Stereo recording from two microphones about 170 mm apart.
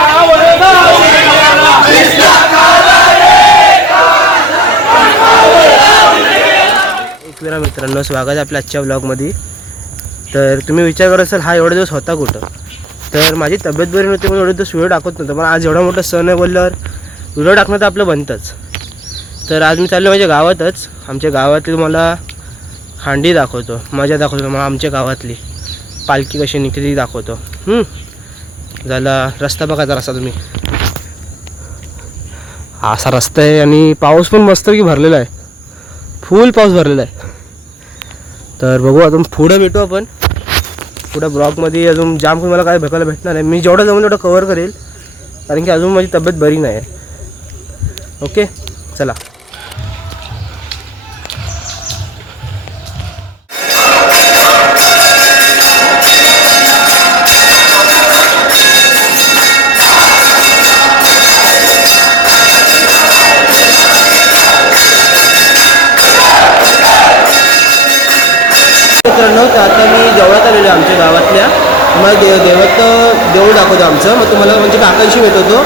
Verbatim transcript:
एक वेळा मित्रांनो स्वागत आहे आपल्या आजच्या ब्लॉगमध्ये. तर तुम्ही विचार करत असाल हा एवढा दिवस होता कुठं. तर माझी तब्येत बरी नव्हती म्हणून एवढे दिवस व्हिडिओ टाकत नव्हतं, पण आज एवढा मोठा सण आहे बोलल्यावर व्हिडिओ टाकणं तर आपलं बनतंच. तर आज मी चाललो माझ्या गावातच. आमच्या गावातली मला हांडी दाखवतो, मजा दाखवतो. मग आमच्या गावातली पालखी कशी निघते ती दाखवतो. झाला रस्ता बघा जरासा तुम्ही, असा रस्ता आहे आणि पाऊस पण मस्त की भरलेला आहे, फुल पाऊस भरलेला आहे. तर बघू अजून पुढं भेटू आपण पुढं ब्लॉगमध्ये. अजून जाम पण मला काय बघायला भेटणार नाही, मी जेवढं जमून तेवढं कवर करेल कारण की अजून माझी तब्येत बरी नाही आहे. ओके चला. मित्रांनो तर आता मी देवळात आलेलो आहे आमच्या गावातल्या. मग देव देवाचं देऊळ दाखवतो आमचं. मग तुम्हाला म्हणजे काकांशी भेट होतो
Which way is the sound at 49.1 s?
Centre (ahead or behind).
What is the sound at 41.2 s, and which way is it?
Speech, 5° left (ahead or behind).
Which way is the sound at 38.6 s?
5° right (ahead or behind).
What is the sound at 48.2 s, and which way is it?
Speech, 10° left (ahead or behind).